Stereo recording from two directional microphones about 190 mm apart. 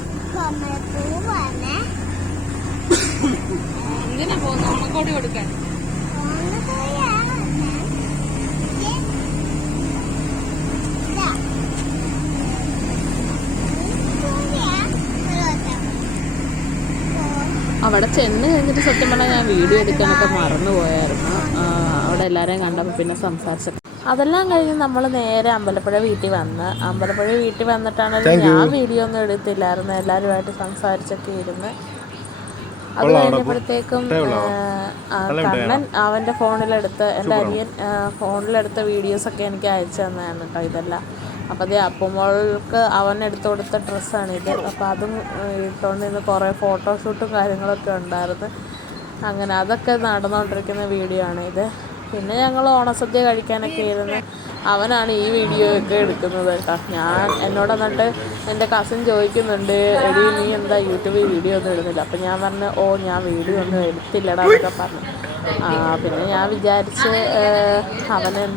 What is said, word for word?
എന്തിനാ പോകുന്നു? അമ്മക്കോടി കൊടുക്കാൻ. അവിടെ ചെന്ന് കഴിഞ്ഞിട്ട് സത്യം പറഞ്ഞാൽ ഞാൻ വീഡിയോ എടുക്കാനൊക്കെ മറന്നു പോയായിരുന്നു. അവിടെ എല്ലാവരെയും കണ്ടപ്പോൾ പിന്നെ സംസാരിച്ചപ്പോൾ അതെല്ലാം കഴിഞ്ഞ് നമ്മൾ നേരെ അമ്പലപ്പുഴ വീട്ടിൽ വന്ന് അമ്പലപ്പുഴ വീട്ടിൽ വന്നിട്ടാണെങ്കിലും ഞാൻ വീഡിയോ ഒന്നും എടുത്തില്ലായിരുന്നു. എല്ലാവരുമായിട്ട് സംസാരിച്ചൊക്കെ ഇരുന്ന് അത് കഴിഞ്ഞപ്പോഴത്തേക്കും കണ്ണൻ അവൻ്റെ ഫോണിലെടുത്ത് എൻ്റെ അനിയൻ ഫോണിലെടുത്ത വീഡിയോസൊക്കെ എനിക്ക് അയച്ചു തന്നതാണ് കേട്ടോ ഇതെല്ലാം. അപ്പോൾ അതേ അപ്പുമോൾക്ക് അവൻ എടുത്തു കൊടുത്ത ഡ്രസ്സാണിത്. അപ്പോൾ അതും ഇട്ടുകൊണ്ട് ഇന്ന് കുറേ ഫോട്ടോഷൂട്ടും കാര്യങ്ങളൊക്കെ ഉണ്ടായിരുന്നു. അങ്ങനെ അതൊക്കെ നടന്നുകൊണ്ടിരിക്കുന്ന വീഡിയോ ആണ് ഇത്. പിന്നെ ഞങ്ങൾ ഓണസദ്യ കഴിക്കാനൊക്കെ ഇരുന്ന് അവനാണ് ഈ വീഡിയോ ഒക്കെ എടുക്കുന്നത് കേട്ടോ. ഞാൻ എന്നോട് എന്നിട്ട് എൻ്റെ കസിൻ ചോദിക്കുന്നുണ്ട്, എടി നീ എന്താ യൂട്യൂബിൽ വീഡിയോ ഒന്നും ഇടുന്നില്ല? അപ്പം ഞാൻ പറഞ്ഞു, ഓ ഞാൻ വീഡിയോ ഒന്നും എടുത്തില്ലടാ എന്നൊക്കെ പറഞ്ഞു. പിന്നെ ഞാൻ വിചാരിച്ച് അവന്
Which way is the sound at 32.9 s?
15° left (ahead or behind).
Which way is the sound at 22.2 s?
25° left (ahead or behind).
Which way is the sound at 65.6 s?
20° left (ahead or behind).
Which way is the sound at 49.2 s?
20° left (ahead or behind).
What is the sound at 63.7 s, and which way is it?
Speech, 20° left (ahead or behind).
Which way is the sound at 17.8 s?
25° left (ahead or behind).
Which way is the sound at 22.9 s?
25° left (ahead or behind).